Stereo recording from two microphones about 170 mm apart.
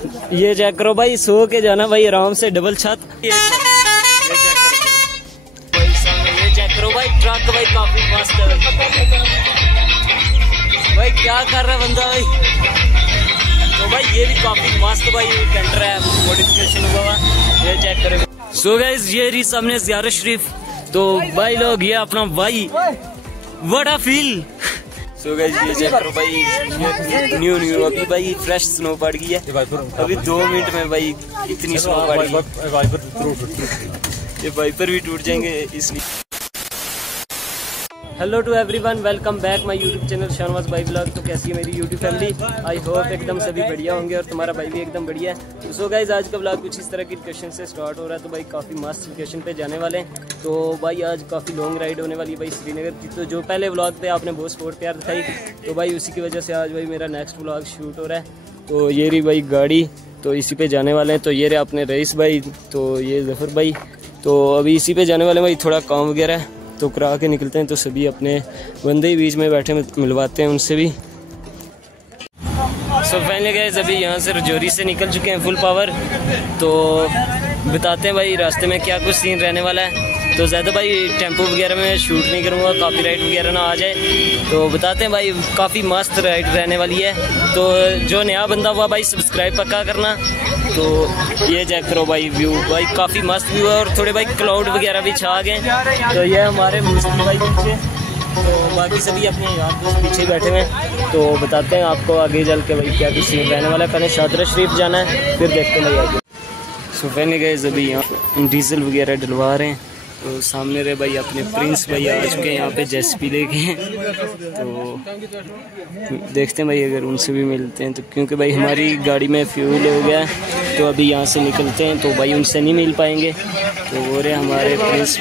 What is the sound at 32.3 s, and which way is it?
Speech, 55° left (ahead or behind).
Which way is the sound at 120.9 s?
40° right (ahead or behind).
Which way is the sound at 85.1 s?
5° right (ahead or behind).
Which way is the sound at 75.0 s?
25° right (ahead or behind).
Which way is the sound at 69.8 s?
25° left (ahead or behind).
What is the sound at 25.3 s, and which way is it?
Speech, 5° left (ahead or behind).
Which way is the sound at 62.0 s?
10° right (ahead or behind).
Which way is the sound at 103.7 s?
10° left (ahead or behind).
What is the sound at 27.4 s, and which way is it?
Speech, 10° left (ahead or behind).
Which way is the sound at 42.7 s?
5° right (ahead or behind).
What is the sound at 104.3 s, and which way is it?
Speech, 10° left (ahead or behind).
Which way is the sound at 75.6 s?
5° right (ahead or behind).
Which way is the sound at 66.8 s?
20° left (ahead or behind).